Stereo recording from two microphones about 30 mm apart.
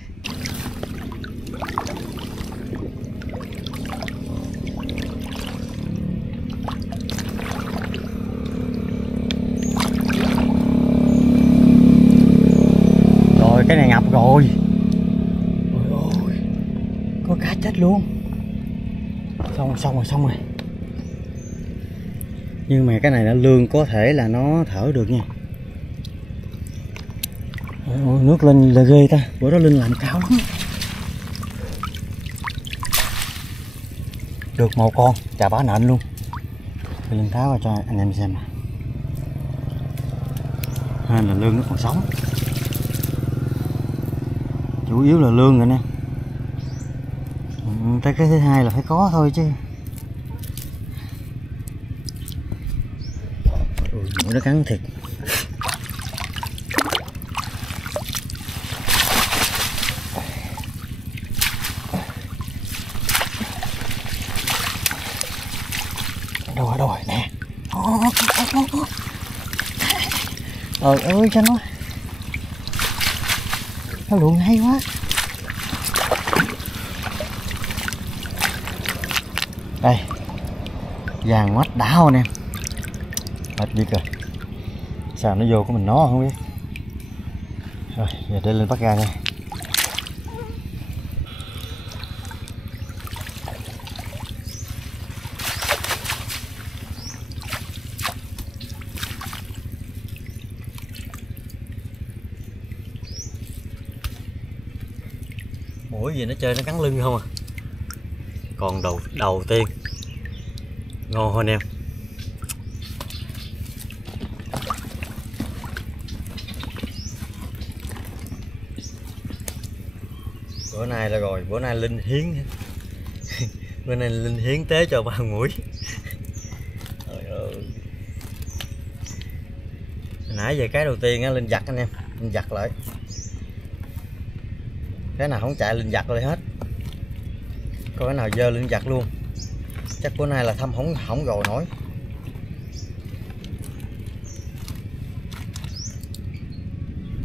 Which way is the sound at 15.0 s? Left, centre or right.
Centre.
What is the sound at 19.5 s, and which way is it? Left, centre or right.
Speech, centre.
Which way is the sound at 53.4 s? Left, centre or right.
Centre.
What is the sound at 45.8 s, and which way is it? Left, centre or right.
Vehicle, centre.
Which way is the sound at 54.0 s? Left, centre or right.
Centre.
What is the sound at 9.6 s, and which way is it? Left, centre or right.
Boat, centre.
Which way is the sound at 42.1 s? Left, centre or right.
Centre.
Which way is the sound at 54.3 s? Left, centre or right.
Centre.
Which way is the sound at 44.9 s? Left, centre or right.
Centre.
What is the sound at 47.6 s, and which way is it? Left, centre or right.
Speech, centre.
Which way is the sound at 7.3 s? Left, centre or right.
Centre.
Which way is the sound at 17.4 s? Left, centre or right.
Centre.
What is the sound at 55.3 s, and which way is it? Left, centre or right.
Trickle, centre.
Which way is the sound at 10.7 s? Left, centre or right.
Centre.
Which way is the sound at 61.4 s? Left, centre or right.
Centre.